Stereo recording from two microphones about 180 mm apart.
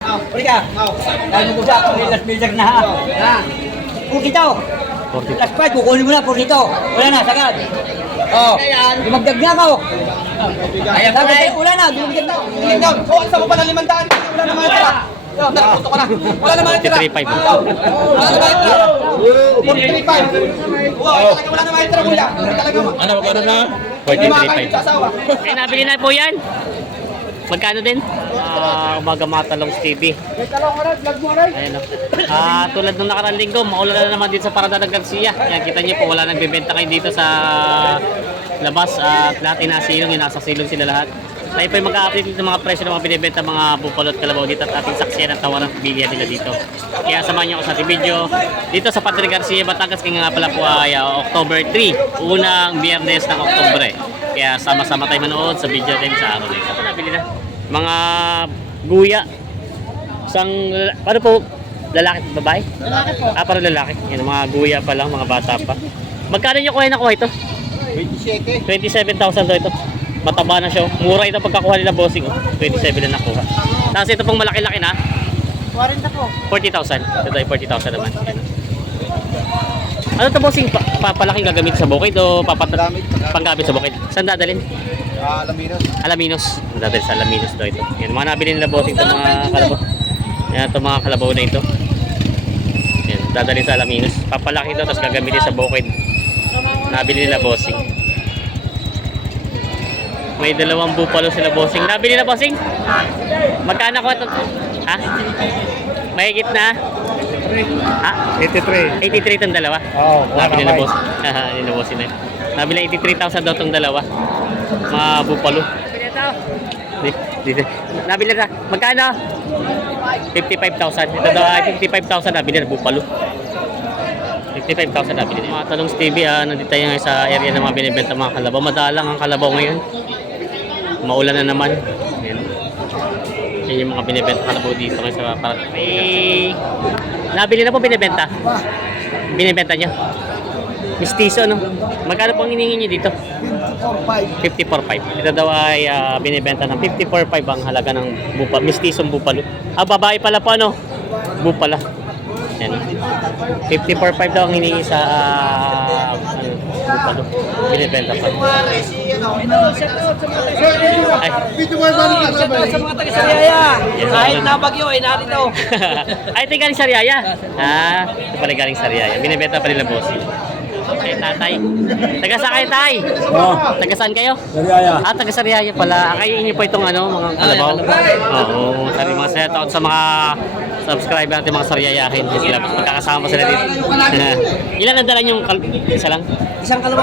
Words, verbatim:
Uli ka. Dahil mo gusto, last builder na ha. Ha? Purkito. Last fight, kukunin mo na, purkito. Wala na, sagad. Oh, dumagdag na ako. Ayan, sagad, wala na, dumagdag na. Dumagdag na. Oh, isa mo pa na limandaan. Wala naman ito. Nakapunto ka na. Wala naman ito. Wala naman ito. forty-three five. Wow, talaga wala naman ito, kuya. Ano, magkano na? forty-three five. Ay, nabili na po yan. Magkano din? Ah, uh, umaga mga talong Stevie. Ayun o. Ah, tulad nung nakarang linggo, maulan na naman dito sa Parada ng Garcia. Yan, kita niyo po, wala nagbebenta kayo dito sa labas at lahat inasilong, yung nasa silong sila lahat. Tayo po yung mag-a-update dito ng mga presyo ng mga binibenta, mga bupalo at kalabaw dito at ating saksiyan at tawaran at bilihan nila dito. Kaya samahan niyo ako sa ating video dito sa Parada ng Garcia, Batangas. Kaya nga pala po ay uh, October three, unang biyernes ng Oktobre. Kaya sama-sama tayo manood sa video din sa araw na ito. Ito nabili na. Mga guya. Isang, paano po, lalaki at babae? Lalaki po. Ah, parang lalaki. Yan, mga guya pa lang, mga bata pa. Magkano nyo kuha na kuha ito? twenty-seven thousand daw ito. Mataba na siya. Mura ito pagkakuha nila bossing. Oh. twenty-seven na nakuha. Tapos ito pong malaki-laki na. forty po. forty thousand. Ito ay forty thousand naman. Yan. Ano ito bossing? Pa papalaking gagamit sa bukid o panggamit sa bukid? Saan dadalhin? Uh, Alaminos. Alaminos. Dadalhin sa Alaminos daw ito. Yan, mga nabili nila bossing ito mga kalabaw. Yan, ito mga kalabaw na ito. Yan, dadalhin sa Alaminos. Papalaki ito tapos gagamitin sa bukid. Nabili nila bossing. May dalawang bupalo sila bossing. Nabili na bossing? Magkano ko ito? Ha? Mahigit na? Ha? eighty-three. eighty-three itong dalawa? Oo. Oh, nabili na boss. Haha, yun na bossing na yun. Nabili na eighty-three thousand daw itong dalawa. Mga bupalo. Nabili na ito. Nabili na. Magkano? fifty-five thousand. Ito daw ay fifty-five thousand nabili na bupalo. fifty-five thousand nabili na. Mga talong Stevie, ah, nandito tayo ngayon sa area ng mga binibenta mga kalabaw. Madalang ang kalabaw ngayon. Maulan na naman. Yan. Yan yung mga binibenta kalabaw dito ngayon sa parang. May... Nabili na po binibenta? Binibenta niya? Mistiso, no? Magkano po ang hiningin niyo dito? fifty-four five. Ito daw ay uh, binibenta ng fifty-four five ang halaga ng bupalo. Mistisong bupalo. Ah, babae pala po, ano? Bupala. Yan. fifty-four five daw ang hiningi sa uh, bupalo. Binibenta pa. Ay. Sa mga taga-Sariaya. Kahit nabagyo ay narito. Ay, ito galing Sariaya. Ah, ito pala galing Sariaya. Binibenta pa nila bossing. Okay, tatay. Taga saan kayo, tay? Oo. Taga saan kayo? Sariaya. Ah, taga Sariaya pala. Kayo inyo po itong ano, mga kalabaw? Oo. Sari mga set out sa mga subscriber natin, mga Sariayahin. Magkakasama sila dito. Ilan ang dala yung isa lang? Isang kalabaw.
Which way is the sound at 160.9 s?
30° left (ahead or behind).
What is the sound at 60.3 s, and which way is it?
Speech, 25° right (ahead or behind).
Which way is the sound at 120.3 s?
10° left (ahead or behind).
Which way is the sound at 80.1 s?
10° left (ahead or behind).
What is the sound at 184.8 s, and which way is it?
Speech, 30° left (ahead or behind).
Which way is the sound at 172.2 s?
10° left (ahead or behind).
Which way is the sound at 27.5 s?
5° right (ahead or behind).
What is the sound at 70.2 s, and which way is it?
Speech, 5° right (ahead or behind).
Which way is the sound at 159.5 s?
40° left (ahead or behind).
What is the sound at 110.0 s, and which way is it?
Speech, 45° left (ahead or behind).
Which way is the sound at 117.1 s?
15° left (ahead or behind).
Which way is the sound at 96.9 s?
Centre (ahead or behind).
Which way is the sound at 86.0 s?
20° left (ahead or behind).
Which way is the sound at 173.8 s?
25° left (ahead or behind).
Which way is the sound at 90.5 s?
5° left (ahead or behind).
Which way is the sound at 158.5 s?
10° left (ahead or behind).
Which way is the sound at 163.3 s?
10° left (ahead or behind).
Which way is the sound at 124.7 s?
Centre (ahead or behind).